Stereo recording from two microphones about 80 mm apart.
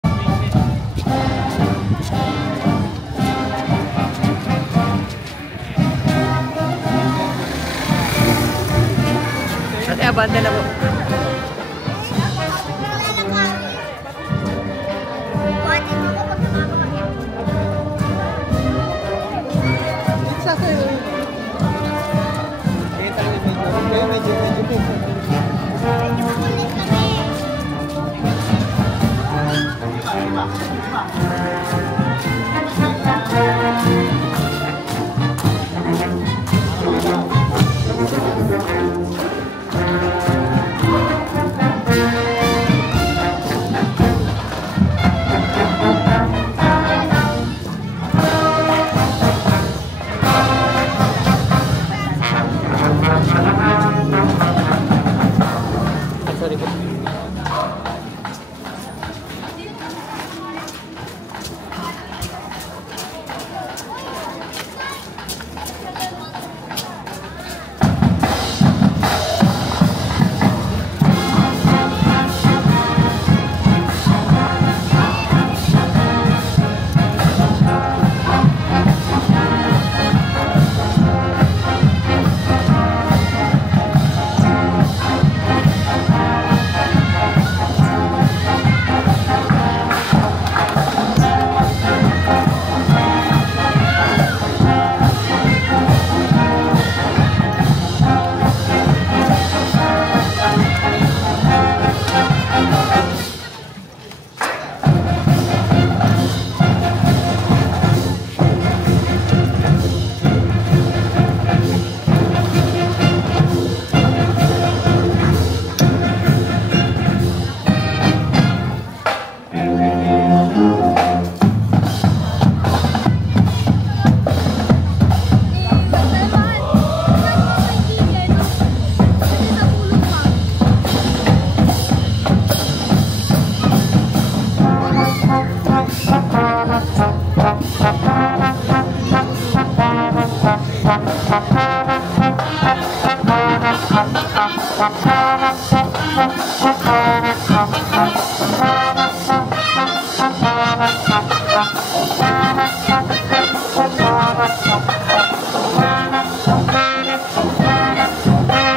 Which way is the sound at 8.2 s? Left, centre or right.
Left.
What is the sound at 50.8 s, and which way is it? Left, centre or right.
Music, centre.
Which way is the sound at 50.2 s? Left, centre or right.
Centre.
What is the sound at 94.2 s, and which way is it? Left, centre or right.
Music, right.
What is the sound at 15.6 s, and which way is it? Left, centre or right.
Music, right.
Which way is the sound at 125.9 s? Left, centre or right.
Right.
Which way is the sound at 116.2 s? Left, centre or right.
Right.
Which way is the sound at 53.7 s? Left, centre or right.
Right.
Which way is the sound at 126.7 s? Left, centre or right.
Right.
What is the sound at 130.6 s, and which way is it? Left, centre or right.
Music, right.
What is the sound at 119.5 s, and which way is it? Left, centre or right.
Music, centre.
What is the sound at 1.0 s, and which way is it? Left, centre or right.
Music, centre.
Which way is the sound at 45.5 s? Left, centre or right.
Centre.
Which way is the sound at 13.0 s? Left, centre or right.
Right.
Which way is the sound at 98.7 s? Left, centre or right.
Right.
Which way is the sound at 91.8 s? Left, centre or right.
Right.